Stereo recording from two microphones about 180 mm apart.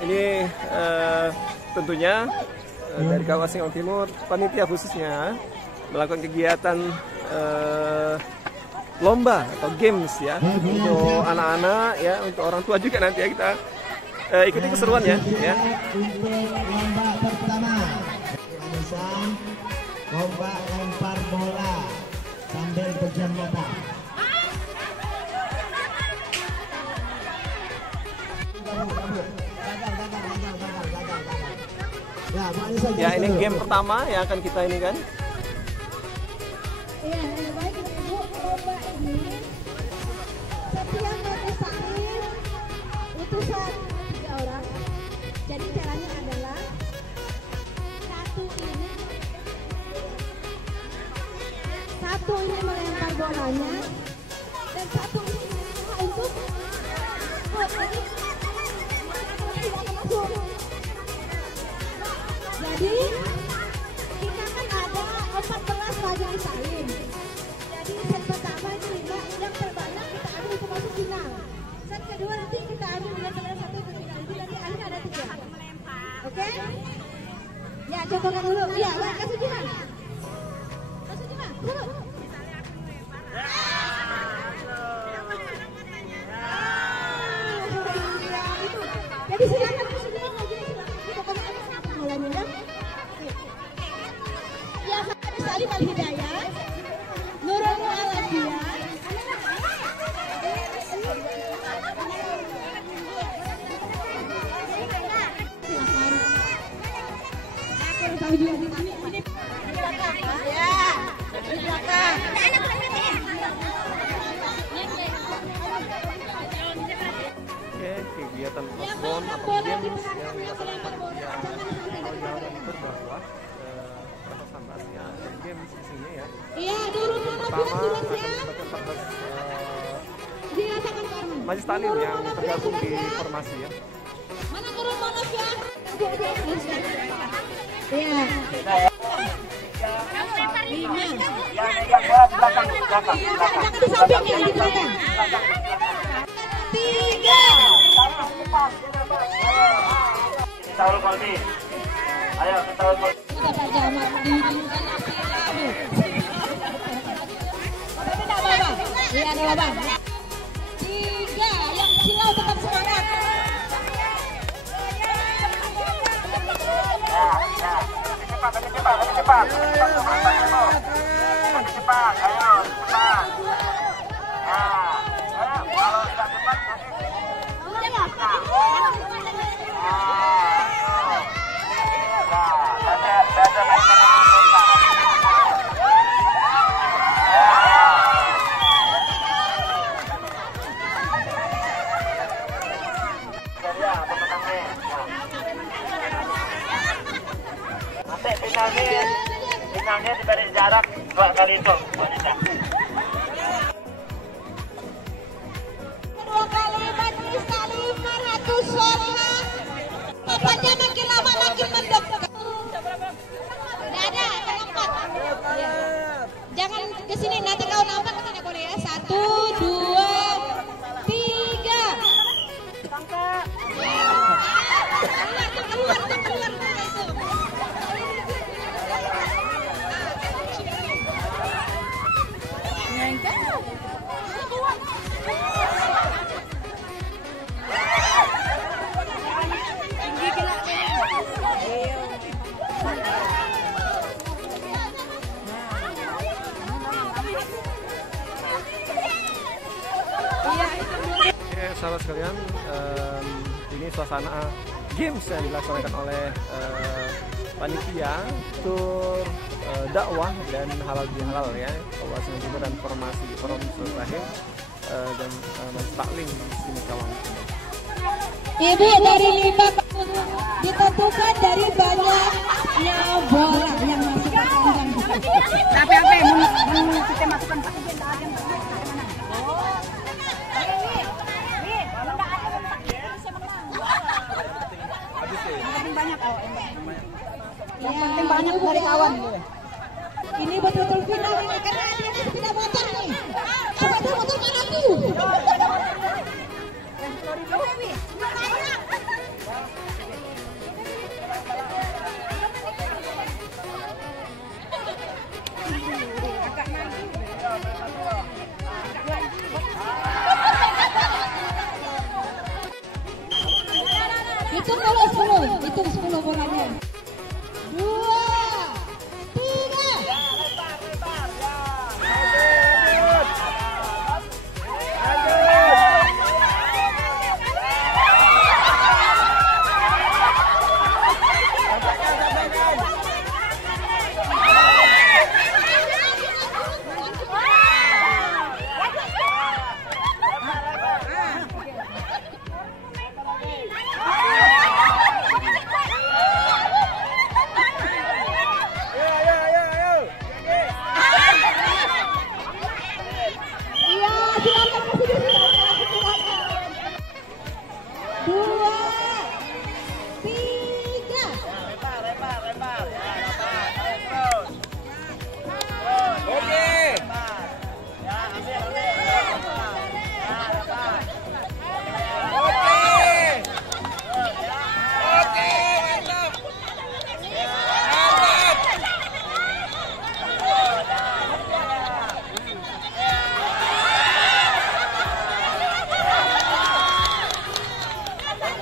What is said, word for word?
Ini uh, tentunya uh, dari Kabupaten Singkawang Timur, panitia khususnya melakukan kegiatan uh, lomba atau games ya untuk anak-anak ya, untuk orang tua juga nanti ya, kita uh, ikuti keseruannya ya. Lomba pertama, lomba lempar bola sambil pejam mata. Ya, ini game pertama yang akan kita ini kan. Iya, yang baik Ibu, lomba ini setiap memesanin utusan tiga orang. Jadi caranya adalah satu ini satu ini melempar bolanya dan satu ini untuk jadi kita kan ada empat belas majelis taklim. Jadi set pertama itu lima, yang terbanyak kita ambil untuk masuk final. Set kedua nanti kita ambil dengan saudara satu ke final. Itu nanti akhirnya ada tiga. Oke? Okay? Ya, contohkan dulu. Iya, Mbak, kasih juga. Kasih juga. Dulu. Jadi silakan ke sini aja, silakan. Pokoknya ada satu bolanya ya. Ya, ada Salim Al-Hidayah, Nurul Mu'alafiyah, silakan. Aku tahu juga di sini. Ini di belakang. Ya, di belakang. Kegiatan paslon atau games yang dilaksanakan di jalan terbawah Kota Sambas ya, games di sini ya. Iya, dulu pertama akan empat belas majelis taklim yang tergabung di formasi ya. Mana turun mana ya? Iya. Lima. Belakang, belakang, belakang. Di samping ya, di belakang. Tiga. Kita ulti. Ayo kita ulti. Kita jamak di Iya ada babang. Tiga, yang silau tetap semangat. Ya, ya. Lebih cepat, lebih cepat, lebih cepat. Lebih cepat, ayo cepat. Nah, kalau tidak cepat nanti. Nanti finalnya finalnya diberi jarak dua kali itu wanita. Kedua kali majelis taklim Marhatus Sholihah. Bapaknya makin lama makin mendekat. Tidak ada, keempat. Jangan kesini, nanti kau nampak tidak boleh ya. Satu, dua, tiga. Keluar tuh, keluar tuh, keluar tuh. Sahabat sekalian, um, ini suasana games yang dilaksanakan oleh uh, panitia tur uh, dakwah dan halal bihalal ya Kabupaten Jember dan formasi forum Sultahim uh, dan uh, taklim sini kawan. Ibu dari lima ditentukan dari banyaknya bola yang masuk ke kandang. Tapi apa yang mau kita masukkan Pak? Banyak oh, yang ya, penting banyak dari kawan. Ini betul-betul final ini karena ada sepeda motor nih. Sepeda motor mana tuh? Hitung dulu sepuluh, hitung sepuluh bolanya. Dua, tiga.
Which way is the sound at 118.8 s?
Centre (ahead or behind).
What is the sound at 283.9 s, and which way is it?
Snicker, 25° left (ahead or behind).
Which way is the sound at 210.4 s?
20° left (ahead or behind).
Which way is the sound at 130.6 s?
Centre (ahead or behind).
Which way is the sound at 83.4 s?
10° right (ahead or behind).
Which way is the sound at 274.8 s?
5° right (ahead or behind).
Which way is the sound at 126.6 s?
5° left (ahead or behind).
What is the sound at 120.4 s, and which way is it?
Chatter, 5° left (ahead or behind).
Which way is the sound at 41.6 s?
10° right (ahead or behind).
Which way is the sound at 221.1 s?
10° right (ahead or behind).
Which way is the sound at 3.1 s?
15° right (ahead or behind).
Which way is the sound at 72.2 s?
10° right (ahead or behind).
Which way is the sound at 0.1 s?
Centre (ahead or behind).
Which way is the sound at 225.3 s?
Centre (ahead or behind).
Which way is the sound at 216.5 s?
Centre (ahead or behind).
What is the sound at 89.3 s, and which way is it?
Chatter, 10° right (ahead or behind).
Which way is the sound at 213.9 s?
5° left (ahead or behind).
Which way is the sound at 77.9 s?
10° right (ahead or behind).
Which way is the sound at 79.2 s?
10° right (ahead or behind).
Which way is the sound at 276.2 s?
Centre (ahead or behind).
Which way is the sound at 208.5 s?
15° left (ahead or behind).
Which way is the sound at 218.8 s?
Centre (ahead or behind).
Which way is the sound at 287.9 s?
25° right (ahead or behind).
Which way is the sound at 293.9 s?
20° right (ahead or behind).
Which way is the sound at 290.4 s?
10° right (ahead or behind).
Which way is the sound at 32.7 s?
Centre (ahead or behind).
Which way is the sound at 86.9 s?
10° right (ahead or behind).